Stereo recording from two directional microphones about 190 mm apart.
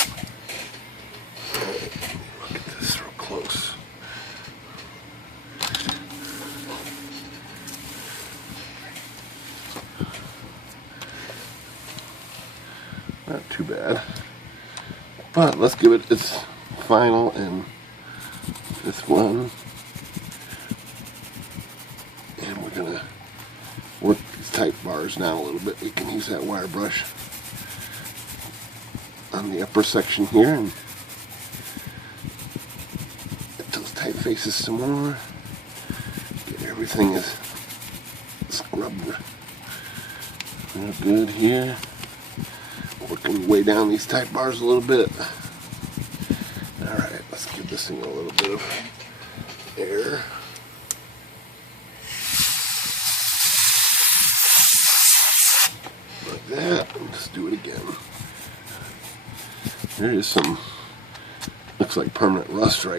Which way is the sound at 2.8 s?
10° right (ahead or behind).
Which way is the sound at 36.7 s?
20° right (ahead or behind).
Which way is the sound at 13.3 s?
15° right (ahead or behind).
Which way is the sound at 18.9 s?
30° right (ahead or behind).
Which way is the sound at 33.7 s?
25° right (ahead or behind).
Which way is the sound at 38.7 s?
20° right (ahead or behind).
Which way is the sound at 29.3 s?
20° right (ahead or behind).